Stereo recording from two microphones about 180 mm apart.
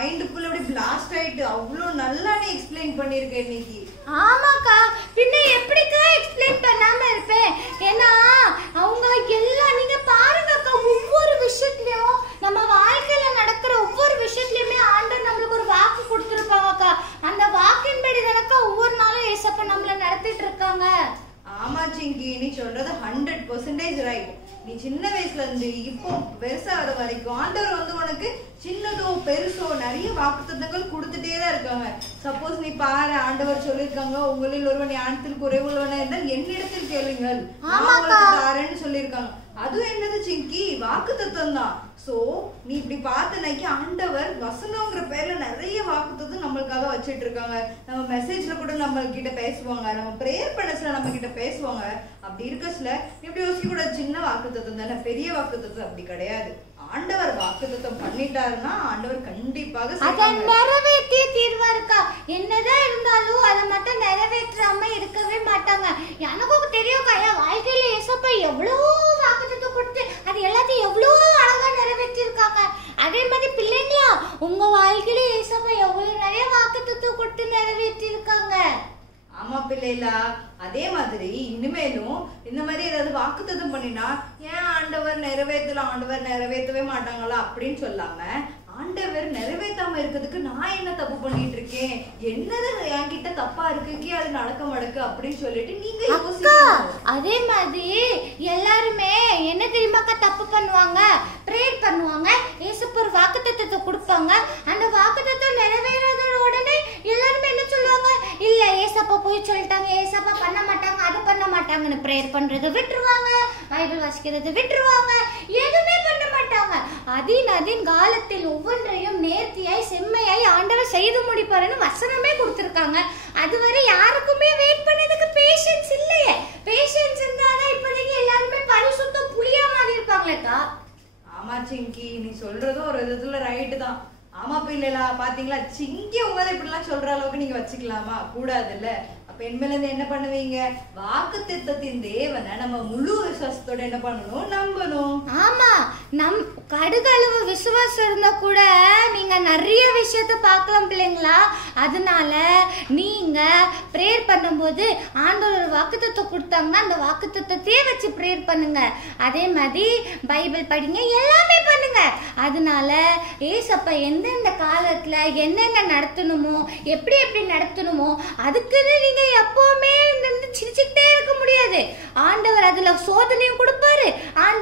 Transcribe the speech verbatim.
Mind full அப்படியே blast ஆயிட்டு அவ்ளோ நல்லா நீ எக்ஸ்பிளைன் பண்ணிருக்க இன்னைக்கு. ஆமாக்கா, பின்ன எப்படிக்கா எக்ஸ்பிளைன் பண்ணாம இருப்பேன்? ஏன்னா அவங்க எல்லாம் நீங்க பாருங்கக்கா, ஒவ்வொரு விஷயத்துலயும் நம்ம வாழ்க்கையில நடக்கிற ஒவ்வொரு விஷயத்துலயுமே ஆண்டவர் நம்மளுக்கு ஒரு வாக்கு கொடுத்துருப்பாங்கக்கா. அந்த வாக்கின்படி தானக்கா ஒவ்வொரு நாளும் ஏசப்பா நம்மள நடத்திட்டு இருக்காங்க. ஆமா சிங்கி, நீ சொல்றது ஹண்ட்ரட் பர்சன்டேஜ் ரைட். நீ சின்ன வயசுல இருந்து இப்போ பெருசா வர வரைக்கும் ஆண்டவர் வந்து உனக்கு சின்னதோ பெருசோ நிறைய வாக்குத்தத்தங்கள் கொடுத்துட்டே தான் இருக்காங்க. சப்போஸ் நீ பாரு, ஆண்டவர் சொல்லிருக்காங்க, உங்களில் ஒருவன் ஞானத்தில் குறைவுள்ளவனா இருந்தால் என்னிடத்தில் கேளுங்கள் தாரேன்னு சொல்லியிருக்காங்க. அதுவும் என்னது சிங்கி, வாக்குத்தத்தம் தான். சோ நீ இப்படி பார்த்தனைக்கு ஆண்டவர் வசனம்ங்கிற பேர்ல நிறைய வாக்குத்தத்தம் நம்மளுக்காக வச்சிட்டு இருக்காங்க. நம்ம மெசேஜ்ல கூட நம்ம கிட்ட பேசுவாங்க, நம்ம பிரேயர் பண்ணச்சுல நம்ம கிட்ட பேசுவாங்க. அப்படி இருக்கச்சுல இப்படி யோசிக்க கூட சின்ன வாக்குத்தத்தம் தானே, பெரிய வாக்குத்தத்தம் அப்படி கிடையாது. ஆண்டவர் வாக்குத்தத்தம் பண்ணிட்டாருன்னா ஆண்டவர் கண்டிப்பாக அதை நிறைவேற்றிய தீர்வா இருக்கா. என்னதான் இருந்தாலும் அதை மட்டும் நிறைவேற்றாம இருக்கவே மாட்டாங்க. எனக்கும் தெரியும்க்கா, என் வாழ்க்கையில ஏசப்பா எவ்வளவு வாக்குத்தத்தம் கொடுத்து அது எல்லாத்தையும் எவ்வளவு அழகா நிறைவேற்றி இருக்காங்க. அதே மாதிரி பிள்ளைங்களா, உங்க வாழ்க்கையில ஏசப்பா எவ்வளவு நிறைய வாக்குத்தத்தம் கொடுத்து நிறைவேற்றி இருக்காங்க. ஆமா பிள்ளைகளா, அதே மாதிரி இனிமேலும் இந்த மாதிரி ஏதாவது வாக்குத்தத்தம் பண்ணினா ஏன் ஆண்டவர் நிறைவேற்றல, ஆண்டவர் நிறைவேற்றவே மாட்டாங்களா அப்படின்னு சொல்லாம, ஆண்டவர் நிறைவேற்றாம இருக்கிறதுக்கு நான் என்ன தப்பு பண்ணிட்டு இருக்கேன், என்னது என்கிட்ட தப்பா இருக்கு, அது நடக்க மடக்கு அப்படின்னு சொல்லிட்டு நீங்க யோசிக்கணும். அதே மாதிரி எல்லாருமே என்ன தெரியுமாக்கா தப்பு பண்ணுவாங்க, பிரேயர் பண்ணுவாங்க, ஏசப்பா ஒரு வாக்குத்தத்தத்தை கொடுப்பாங்க. அந்த வாக்குத்தத்தம் நிறைவேறாத உடனே எல்லாருமே என்ன சொல்லுவாங்க, இல்ல ஏசப்பா போய் சொல்லிட்டாங்க, ஏசப்பா பண்ண மாட்டாங்க, அது பண்ண மாட்டாங்கன்னு பிரேயர் பண்றது விட்டுருவாங்க, பைபிள் வாசிக்கிறது விட்டுருவாங்க, எதுவுமே பண்ண மாட்டாங்க. அதின் அதின் காலத்தில் ஒவ்வொன்றையும் நேர்த்தியாய் செம்மையாய் ஆண்டவர் செய்து முடிப்பாருன்னு வசனமே கொடுத்திருக்காங்க. அதுவரை யாருக்குமே வெயிட் பண்ணதுக்கு பேஷன்ஸ் இல்லையே. பேஷன்ஸ் இருந்தாதான் இப்போதைக்கு எல்லாருமே பரிசுத்தம் புளியா மாதிரி இருப்பாங்களேக்கா. ஆமா சிங்கி, நீ சொல்றதும் ஒரு விதத்துல ரைட்டு தான். ஆமா பிள்ளைகளா, பாத்தீங்களா, சிங்கி உங்களை இப்படி எல்லாம் சொல்ற அளவுக்கு நீங்க வச்சுக்கலாமா? கூடாது இல்ல. அப்ப என்மேல இருந்து என்ன பண்ணுவீங்க, வாக்குத்தத்தத்தின் தேவனை நம்ம முழு விசுவாசத்தோட என்ன பண்ணணும், நம்பணும். ஆமா, நம் கடுகளவு விசுவாசம் இருந்தா கூட நீங்க நிறைய விஷயத்த பார்க்கலாம் பிள்ளைங்களா. அதனால நீங்க பிரேயர் பண்ணும்போது ஆண்டவர் வாக்குத்தத்தம் கொடுத்தாங்கன்னா அந்த வாக்குத்தத்தத்தையே வச்சு பிரேயர் பண்ணுங்க. அதே மாதிரி பைபிள் படிங்க, எல்லாமே பண்ணுங்க. அதனால ஏசப்பா எந்தெந்த காலத்துல என்னென்ன நடத்தணுமோ, எப்படி எப்படி நடத்தணுமோ, அதுக்குன்னு நீங்க எப்பவுமே சிரிச்சுக்கிட்டே இருக்க முடியாது. ஆண்டவர் அதுல சோதனையும் கொடுப்பாரு. ஆண்டவர்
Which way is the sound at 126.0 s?
60° right (ahead or behind).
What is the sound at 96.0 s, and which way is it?
A child's voice, 15° right (ahead or behind).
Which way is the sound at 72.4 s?
40° right (ahead or behind).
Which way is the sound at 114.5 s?
50° right (ahead or behind).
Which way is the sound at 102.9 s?
40° right (ahead or behind).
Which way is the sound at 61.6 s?
45° right (ahead or behind).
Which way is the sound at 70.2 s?
45° right (ahead or behind).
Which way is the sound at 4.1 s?
10° right (ahead or behind).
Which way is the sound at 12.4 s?
40° right (ahead or behind).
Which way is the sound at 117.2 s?
45° right (ahead or behind).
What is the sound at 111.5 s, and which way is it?
A woman's voice, 45° right (ahead or behind).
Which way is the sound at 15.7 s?
45° right (ahead or behind).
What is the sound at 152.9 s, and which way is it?
A woman's voice, 50° right (ahead or behind).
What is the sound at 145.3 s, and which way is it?
A child's voice, 50° right (ahead or behind).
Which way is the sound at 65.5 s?
45° right (ahead or behind).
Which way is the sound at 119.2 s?
65° right (ahead or behind).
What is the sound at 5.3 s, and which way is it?
A child's voice, 45° right (ahead or behind).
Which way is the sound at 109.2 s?
50° right (ahead or behind).